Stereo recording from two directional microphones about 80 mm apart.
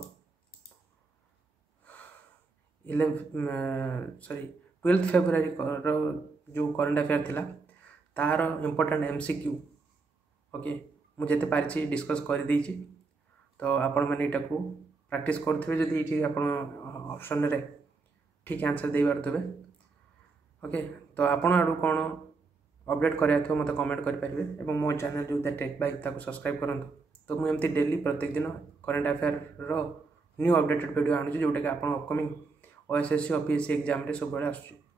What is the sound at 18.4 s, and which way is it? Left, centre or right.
Speech, left.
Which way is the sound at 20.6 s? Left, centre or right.
Centre.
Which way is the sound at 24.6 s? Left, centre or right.
Left.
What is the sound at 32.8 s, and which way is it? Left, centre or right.
Speech, centre.